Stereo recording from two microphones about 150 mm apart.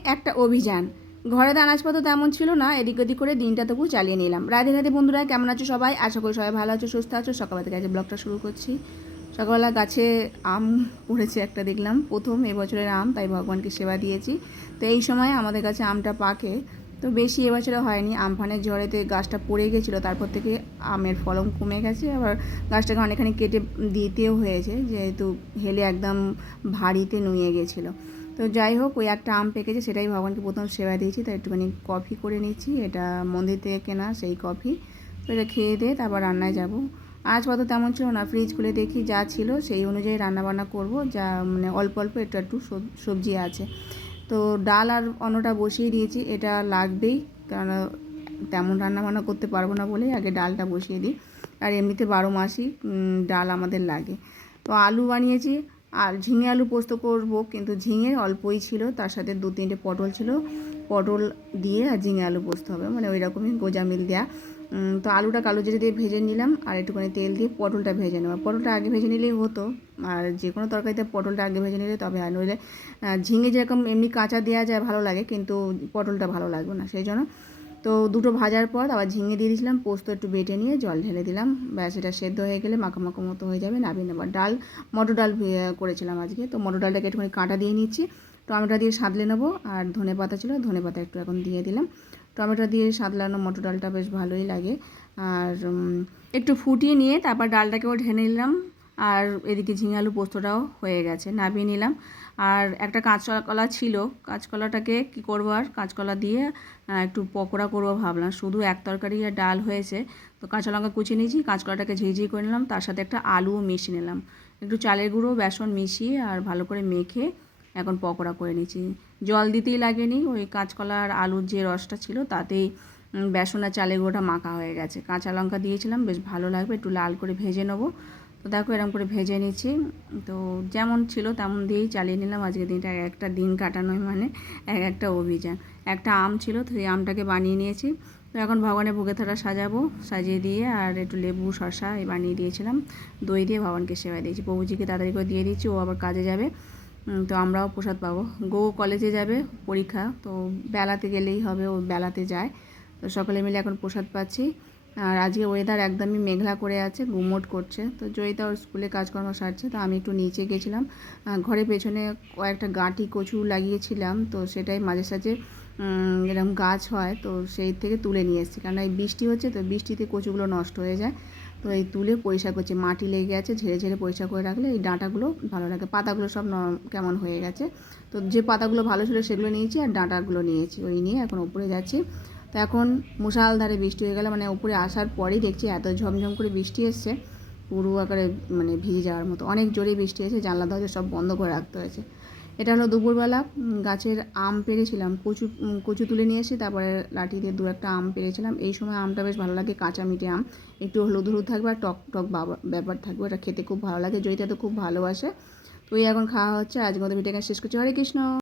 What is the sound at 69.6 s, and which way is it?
Speech, 20° left (ahead or behind).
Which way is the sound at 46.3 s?
20° left (ahead or behind).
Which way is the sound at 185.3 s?
25° left (ahead or behind).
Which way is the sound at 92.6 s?
25° left (ahead or behind).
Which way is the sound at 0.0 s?
20° left (ahead or behind).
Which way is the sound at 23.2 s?
20° left (ahead or behind).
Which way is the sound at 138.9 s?
20° left (ahead or behind).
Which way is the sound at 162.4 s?
20° left (ahead or behind).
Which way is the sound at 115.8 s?
25° left (ahead or behind).